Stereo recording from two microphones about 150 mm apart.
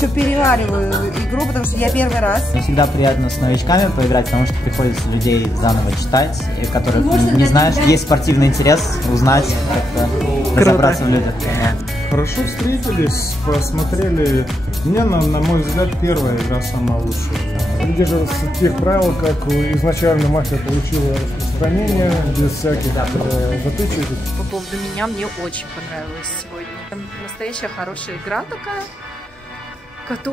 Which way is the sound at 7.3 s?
25° left (ahead or behind).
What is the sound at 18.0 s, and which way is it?
Speech, centre (ahead or behind).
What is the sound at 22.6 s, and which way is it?
Speech, 20° left (ahead or behind).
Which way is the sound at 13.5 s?
Centre (ahead or behind).